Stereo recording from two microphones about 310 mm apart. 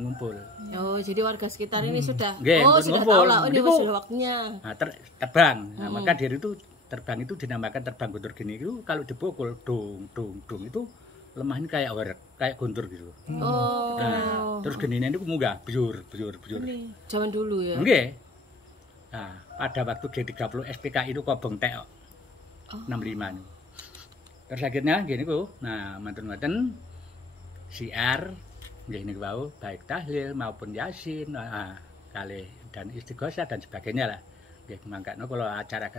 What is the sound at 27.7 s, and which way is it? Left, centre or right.
Speech, centre.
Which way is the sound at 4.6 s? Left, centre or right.
Centre.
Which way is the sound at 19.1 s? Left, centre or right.
Centre.